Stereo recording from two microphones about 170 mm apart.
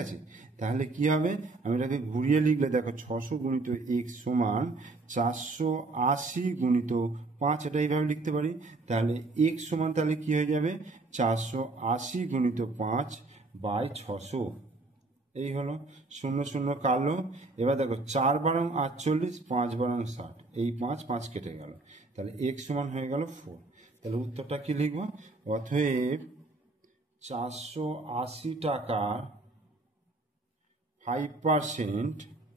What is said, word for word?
আছে, তাহলে কি হবে, আমি এটাকে ঘুরিয়ে লিখলে দেখো ছশো গুণিত এক্স সমান চারশো আশি গুণিত পাঁচ, এটা এইভাবে লিখতে পারি। তাহলে এক্স সমান তাহলে কি হয়ে যাবে, চারশো আশি গুণিত পাঁচ বাই ছশো, এই হলো। শূন্য শূন্য কালো। এবার দেখো চার বারং আটচল্লিশ, পাঁচ বারং ষাট, এই পাঁচ পাঁচ কেটে গেল, তাহলে এক্স সমান হয়ে গেল ফোর। তাহলে উত্তরটা কি লিখবো, অতএব চারশো আশি টাকা ফাইভ পার্সেন্ট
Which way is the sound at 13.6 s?
35° right (ahead or behind).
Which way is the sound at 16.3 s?
45° right (ahead or behind).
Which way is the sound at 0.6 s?
45° right (ahead or behind).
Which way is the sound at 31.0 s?
45° right (ahead or behind).